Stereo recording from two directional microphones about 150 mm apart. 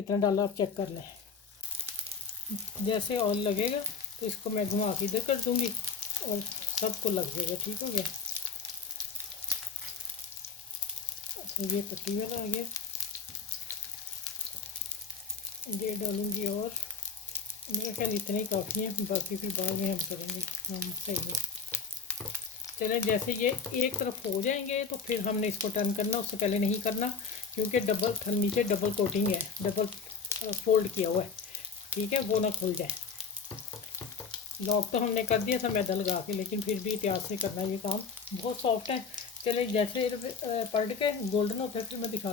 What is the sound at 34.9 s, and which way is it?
Frying, 55° left (ahead or behind).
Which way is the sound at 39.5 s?
40° left (ahead or behind).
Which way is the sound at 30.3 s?
20° right (ahead or behind).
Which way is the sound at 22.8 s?
65° left (ahead or behind).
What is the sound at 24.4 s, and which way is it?
Frying, 55° left (ahead or behind).